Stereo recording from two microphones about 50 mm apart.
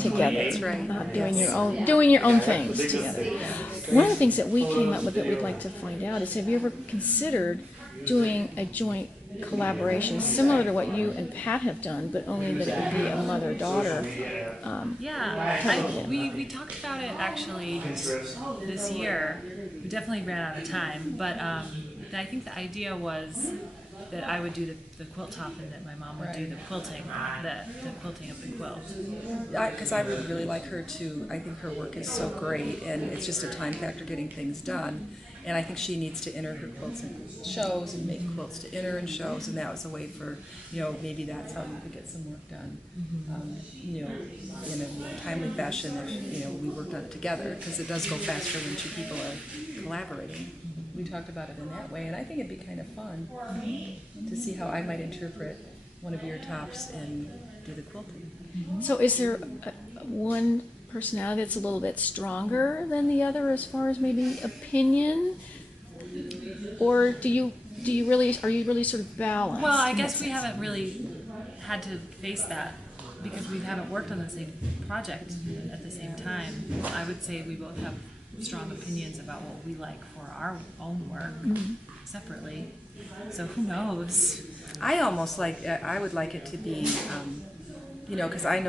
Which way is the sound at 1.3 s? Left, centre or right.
Centre.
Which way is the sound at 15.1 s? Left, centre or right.
Centre.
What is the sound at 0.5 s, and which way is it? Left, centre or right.
A woman's voice, centre.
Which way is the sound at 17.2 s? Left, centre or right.
Centre.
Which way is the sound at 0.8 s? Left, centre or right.
Left.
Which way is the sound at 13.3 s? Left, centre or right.
Centre.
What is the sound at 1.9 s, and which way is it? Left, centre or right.
A woman's voice, left.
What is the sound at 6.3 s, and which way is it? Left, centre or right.
A woman's voice, left.